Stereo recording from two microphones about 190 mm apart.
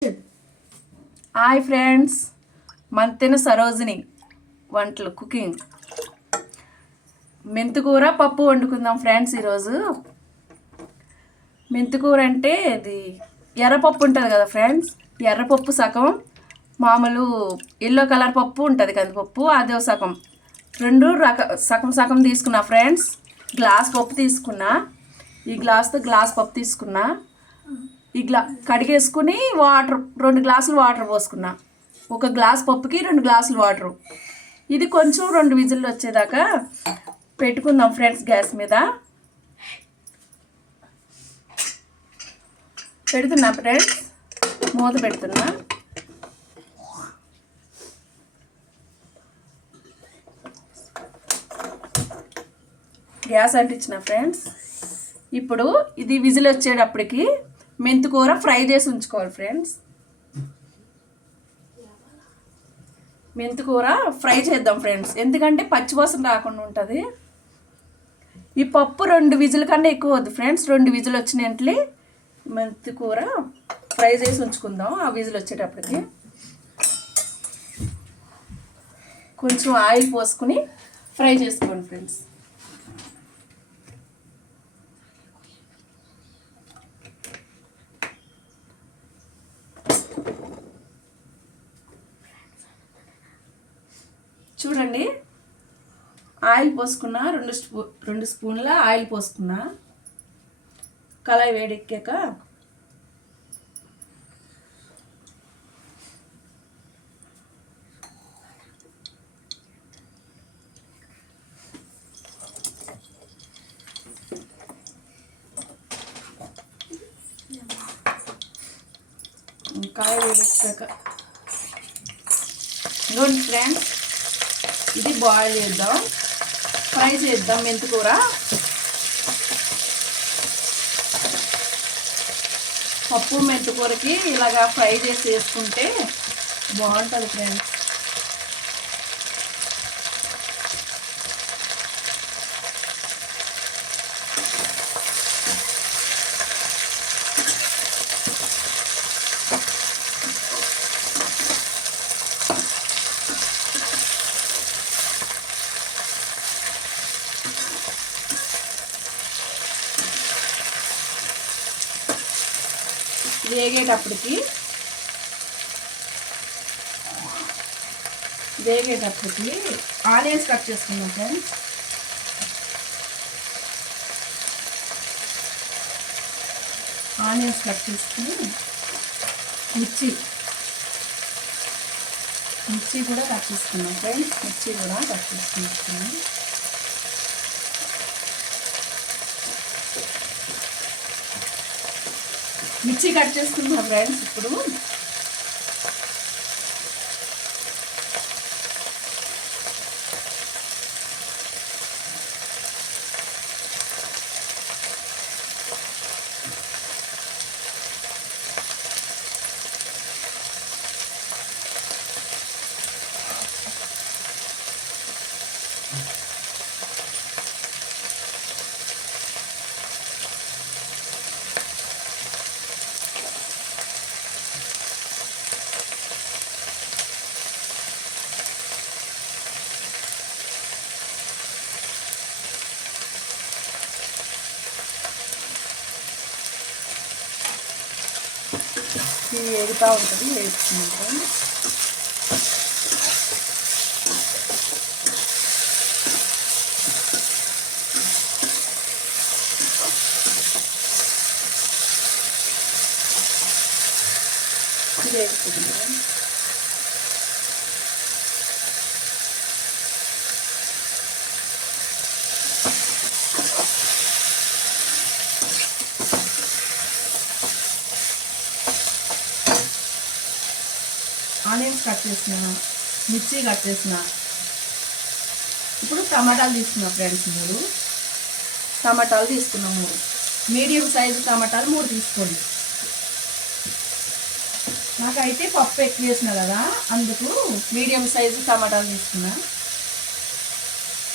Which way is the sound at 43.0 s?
5° left (ahead or behind).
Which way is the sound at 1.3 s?
Centre (ahead or behind).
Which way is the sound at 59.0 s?
Centre (ahead or behind).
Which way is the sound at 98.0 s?
35° right (ahead or behind).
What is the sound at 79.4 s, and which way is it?
Speech, 15° left (ahead or behind).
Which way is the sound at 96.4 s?
15° right (ahead or behind).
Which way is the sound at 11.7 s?
5° left (ahead or behind).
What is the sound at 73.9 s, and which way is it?
Speech, 10° right (ahead or behind).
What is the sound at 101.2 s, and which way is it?
A woman's voice, 25° right (ahead or behind).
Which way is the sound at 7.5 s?
5° right (ahead or behind).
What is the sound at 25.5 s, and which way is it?
A woman's voice, 10° right (ahead or behind).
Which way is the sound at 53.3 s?
10° left (ahead or behind).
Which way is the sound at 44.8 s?
5° left (ahead or behind).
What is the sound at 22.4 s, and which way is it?
Speech, 5° left (ahead or behind).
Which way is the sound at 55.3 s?
Centre (ahead or behind).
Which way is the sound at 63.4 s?
10° right (ahead or behind).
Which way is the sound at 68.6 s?
5° left (ahead or behind).